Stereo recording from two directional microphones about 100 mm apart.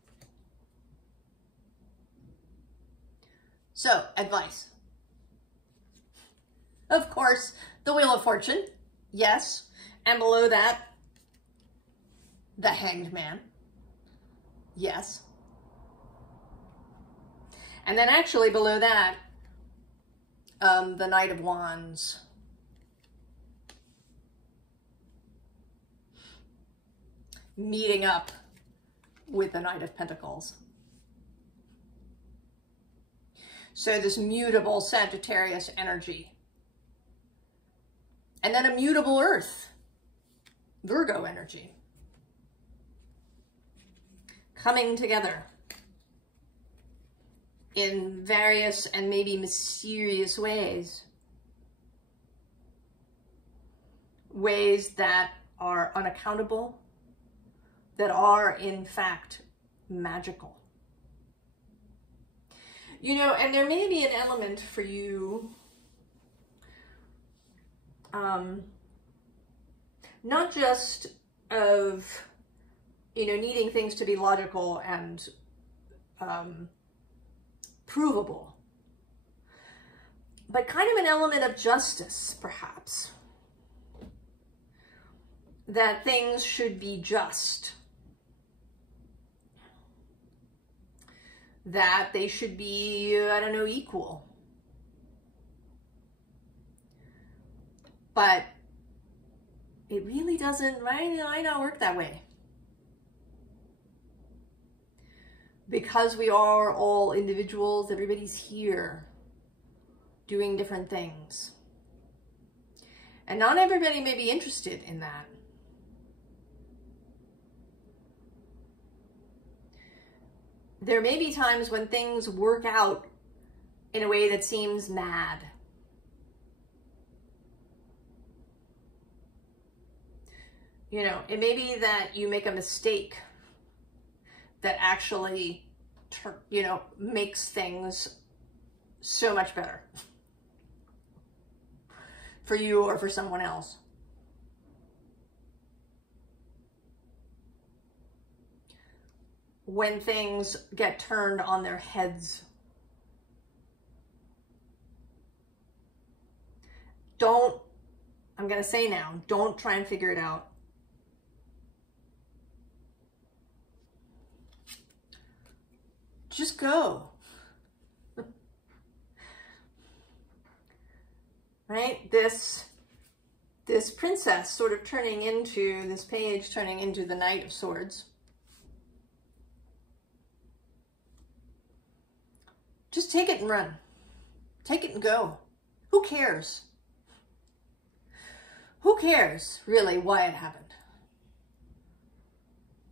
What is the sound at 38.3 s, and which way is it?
Speech, 45° left (ahead or behind).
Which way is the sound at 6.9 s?
40° left (ahead or behind).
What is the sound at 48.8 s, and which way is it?
A woman's voice, 45° left (ahead or behind).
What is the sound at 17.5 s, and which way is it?
Speech, 50° left (ahead or behind).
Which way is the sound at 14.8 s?
40° left (ahead or behind).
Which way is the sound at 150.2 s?
25° left (ahead or behind).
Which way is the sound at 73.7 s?
40° left (ahead or behind).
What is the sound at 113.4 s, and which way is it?
A woman's voice, 20° left (ahead or behind).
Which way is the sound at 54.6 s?
45° left (ahead or behind).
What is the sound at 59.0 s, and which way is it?
Speech, 30° left (ahead or behind).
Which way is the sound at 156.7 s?
25° left (ahead or behind).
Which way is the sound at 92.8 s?
20° left (ahead or behind).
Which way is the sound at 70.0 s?
20° left (ahead or behind).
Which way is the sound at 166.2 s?
45° left (ahead or behind).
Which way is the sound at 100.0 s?
20° left (ahead or behind).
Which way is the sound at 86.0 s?
25° left (ahead or behind).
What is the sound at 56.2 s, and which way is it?
Speech, 25° left (ahead or behind).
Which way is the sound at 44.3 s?
50° left (ahead or behind).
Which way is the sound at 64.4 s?
50° left (ahead or behind).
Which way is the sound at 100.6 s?
40° left (ahead or behind).